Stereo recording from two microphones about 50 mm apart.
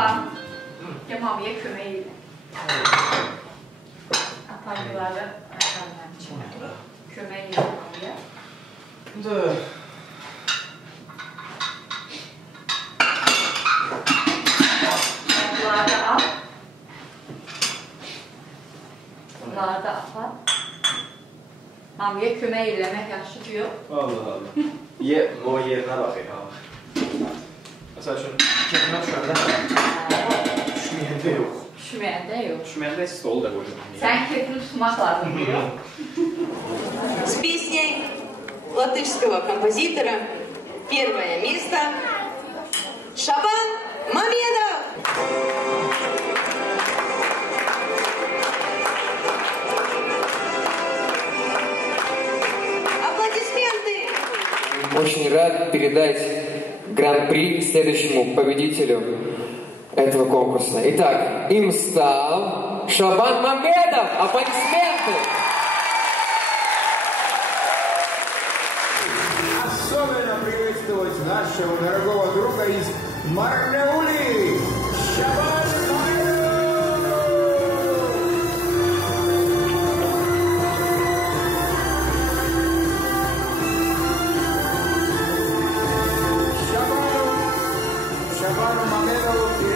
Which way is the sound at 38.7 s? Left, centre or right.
Centre.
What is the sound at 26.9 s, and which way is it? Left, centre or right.
Bird, centre.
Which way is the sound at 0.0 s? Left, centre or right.
Centre.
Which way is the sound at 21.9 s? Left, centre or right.
Centre.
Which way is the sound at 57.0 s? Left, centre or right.
Right.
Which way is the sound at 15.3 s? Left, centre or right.
Centre.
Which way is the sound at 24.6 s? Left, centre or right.
Centre.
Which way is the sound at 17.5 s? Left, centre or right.
Centre.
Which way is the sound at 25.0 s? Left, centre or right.
Centre.